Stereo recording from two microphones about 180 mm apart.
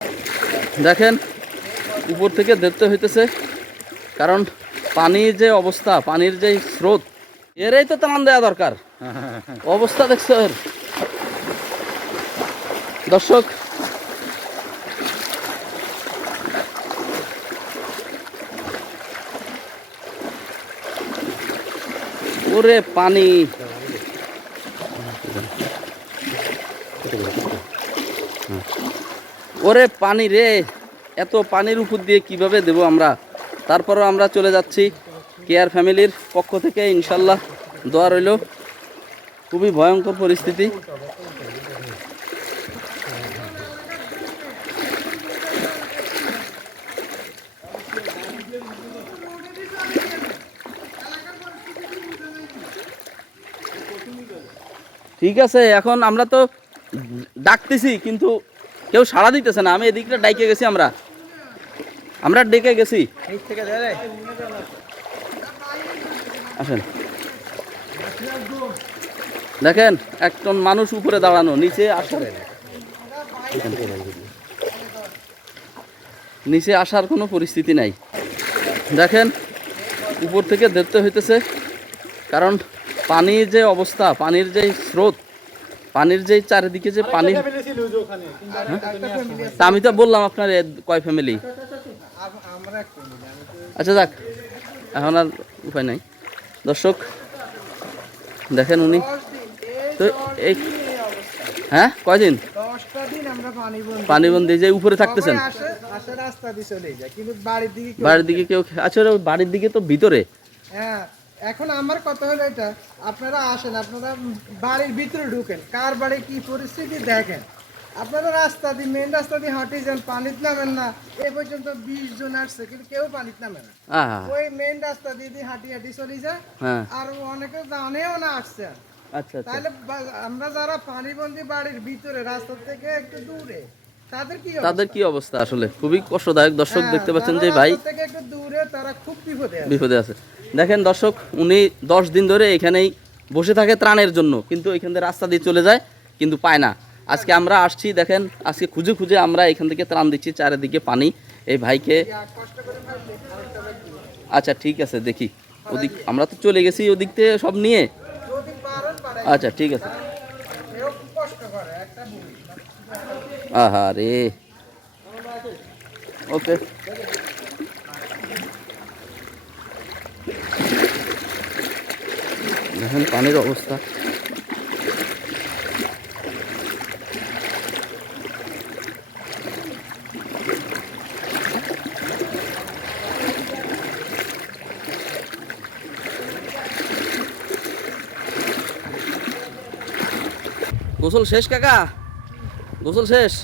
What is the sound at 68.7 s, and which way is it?
Splash, 55° left (ahead or behind).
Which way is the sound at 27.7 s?
35° left (ahead or behind).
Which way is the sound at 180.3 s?
55° left (ahead or behind).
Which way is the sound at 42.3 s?
65° left (ahead or behind).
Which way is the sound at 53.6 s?
60° left (ahead or behind).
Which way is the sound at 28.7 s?
30° left (ahead or behind).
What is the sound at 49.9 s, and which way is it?
Splash, 55° left (ahead or behind).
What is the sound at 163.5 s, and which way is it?
Speech, 10° right (ahead or behind).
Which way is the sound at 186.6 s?
60° left (ahead or behind).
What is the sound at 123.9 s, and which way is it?
Speech, 5° left (ahead or behind).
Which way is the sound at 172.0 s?
55° left (ahead or behind).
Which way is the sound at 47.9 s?
65° left (ahead or behind).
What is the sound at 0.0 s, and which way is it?
Boat, 60° left (ahead or behind).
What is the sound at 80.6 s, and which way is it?
Speech, 5° right (ahead or behind).